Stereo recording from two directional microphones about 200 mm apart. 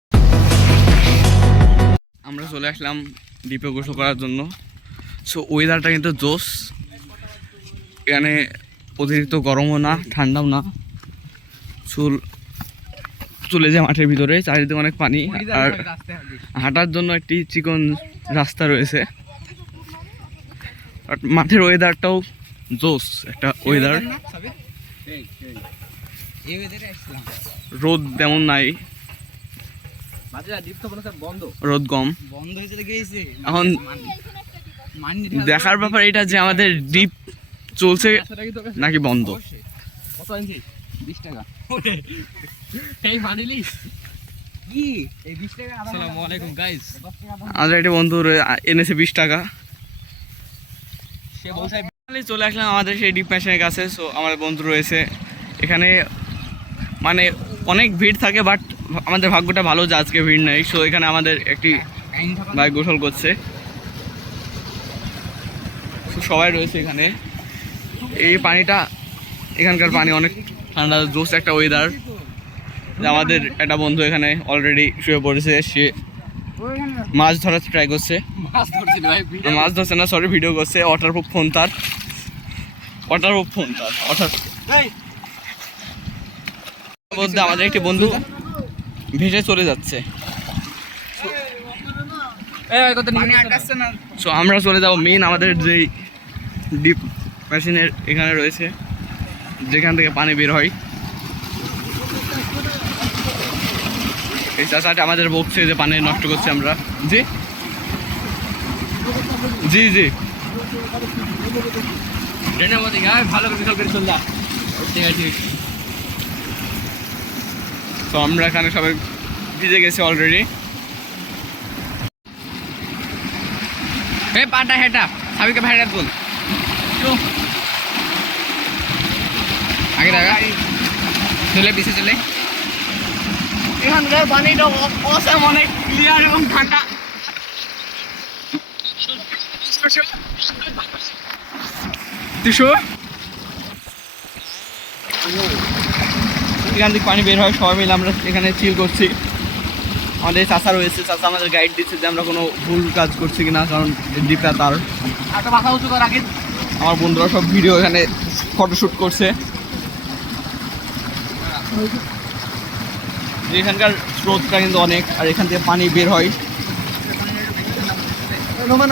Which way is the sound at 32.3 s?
40° left (ahead or behind).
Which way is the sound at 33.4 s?
5° left (ahead or behind).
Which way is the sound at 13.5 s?
25° left (ahead or behind).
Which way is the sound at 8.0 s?
5° left (ahead or behind).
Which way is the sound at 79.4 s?
10° left (ahead or behind).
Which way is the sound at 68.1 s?
10° left (ahead or behind).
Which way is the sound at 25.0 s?
20° left (ahead or behind).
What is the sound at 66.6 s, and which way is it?
Speech, 40° left (ahead or behind).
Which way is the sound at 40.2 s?
25° left (ahead or behind).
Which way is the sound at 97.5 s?
10° left (ahead or behind).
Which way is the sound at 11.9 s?
5° left (ahead or behind).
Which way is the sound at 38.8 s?
5° left (ahead or behind).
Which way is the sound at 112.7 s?
15° left (ahead or behind).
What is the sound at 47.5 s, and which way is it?
Speech, 15° left (ahead or behind).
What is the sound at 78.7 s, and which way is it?
Speech, 40° left (ahead or behind).